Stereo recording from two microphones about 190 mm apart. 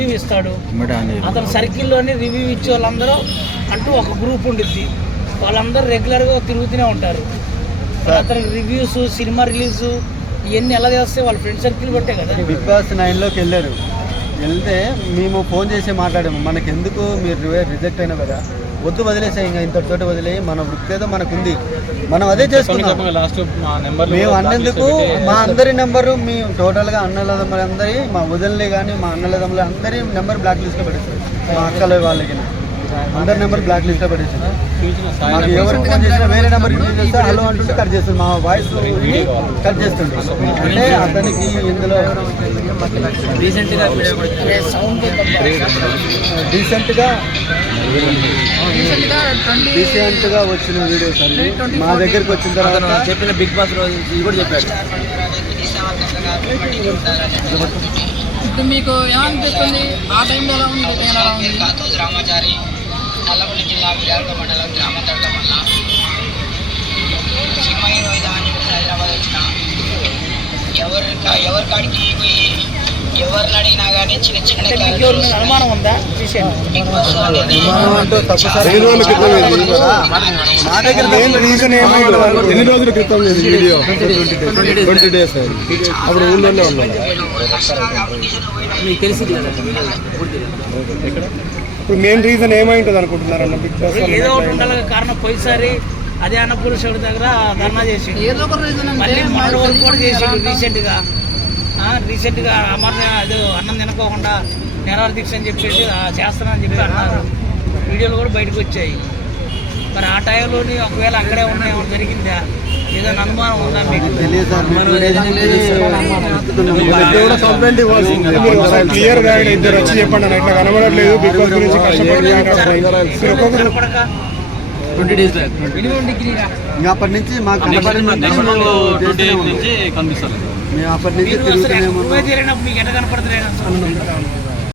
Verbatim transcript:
ఇస్తాడు. అతని సర్కిల్లోని రివ్యూ ఇచ్చే వాళ్ళందరూ అంటూ ఒక గ్రూప్ ఉండిద్ది, వాళ్ళందరూ రెగ్యులర్గా తిరుగుతూనే ఉంటారు. అతనికి రివ్యూస్, సినిమా రిలీజు ఇవన్నీ ఎలా చేస్తే వాళ్ళ ఫ్రెండ్ సర్కిల్ బట్టే కదా. బిగ్ బాస్ నైన్లోకి వెళ్ళారు, వెళ్తే మేము ఫోన్ చేసి మాట్లాడాము, మనకి ఎందుకు మీరు రిజెక్ట్ అయినా కదా, వద్దు వదిలేసాయి, ఇంకా ఇంతటితోటి వదిలే, మన వృత్తి ఏదో మనకు ఉంది, మనం అదే చేసుకున్నాం. మేము అన్నందుకు మా అందరి నెంబరు మీ టోటల్గా అన్నలదమ్ములు అందరి, మా వదిలే కానీ మా అన్నలదమ్ములు అందరి నెంబర్ బ్లాక్ లిస్ట్లో పెట్టేస్తారు. మా అక్కల వాళ్ళకి అందరి నెంబర్ బ్లాక్ లిస్ట్లో పెట్టేసారు. మాకు ఎవరికి ఫోన్ చేసినా వేరే నెంబర్ యూజ్ చేస్తే హలో అంటుంటే కట్ చేస్తుంది, మా వాయిస్ కట్ చేస్తుంది. అంటే అతనికి ఇందులో రీసెంట్గా రీసెంట్గా రీసెంట్గా వచ్చిన వీడియోస్ అన్ని మా దగ్గరికి వచ్చిన తర్వాత చెప్పిన బిగ్ బాస్ రోజు ఇది కూడా చెప్పాడు. ఇప్పుడు మీకు ఏమనిపిస్తుంది, ఆ టైంలో ఎలా ఉంది, ఎలా ఉంది? రామాచారి నల్లగొండ జిల్లా విరాళ మండలం గ్రామతడ్డ వల్ల సినిమా హీరోయిదా అని హైదరాబాద్ వచ్చిన ఎవరి ఎవరి కాడికి పోయి ఎవరిని అడిగినా కానీ చిన్న చిన్న అనుమానం ఉందా? ఎన్ని రోజుల క్రితం వీడియో ట్వంటీ డేస్ అప్పుడు ఊళ్ళోనే ఉన్నాను. మీకు తెలిసి ఇప్పుడు మెయిన్ రీజన్ ఏమై ఉంటుంది అనుకుంటున్నారన్న బిగ్ బాస్? ఏదో ఒకటి ఉండాలి కారణం. పోయిసారి అదే అన్నపూర్ణ శివుడి దగ్గర ధర్నా చేసి ఏదో ఒక రీజన్ మళ్ళీ మన రోజు కూడా చేసిండు. రీసెంట్గా రీసెంట్గా అమర్న అది అన్నం తినకోకుండా నిరాహార దీక్ష అని చెప్పేసి చేస్తానని చెప్పి అన్నారు. వీడియోలు కూడా బయటకు వచ్చాయి. మరి ఆ టైంలోని ఒకవేళ అక్కడే ఉన్న ఏమైనా జరిగిందా, ఏదైనా అనుమానం ఉందా మీకు? అప్పటి నుంచి మాకు మేము అప్పటి నుంచి తిరుగుతూనే ఉన్నాం.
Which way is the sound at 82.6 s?
65° left (ahead or behind).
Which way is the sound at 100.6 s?
60° left (ahead or behind).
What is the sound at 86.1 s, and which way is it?
Speech, 65° left (ahead or behind).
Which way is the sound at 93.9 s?
65° left (ahead or behind).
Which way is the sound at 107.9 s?
65° left (ahead or behind).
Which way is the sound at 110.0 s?
65° left (ahead or behind).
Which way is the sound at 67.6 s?
Centre (ahead or behind).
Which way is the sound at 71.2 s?
5° right (ahead or behind).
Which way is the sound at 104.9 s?
65° left (ahead or behind).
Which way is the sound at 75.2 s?
45° left (ahead or behind).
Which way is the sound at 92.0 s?
45° right (ahead or behind).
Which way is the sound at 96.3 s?
60° left (ahead or behind).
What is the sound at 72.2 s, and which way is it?
Speech, centre (ahead or behind).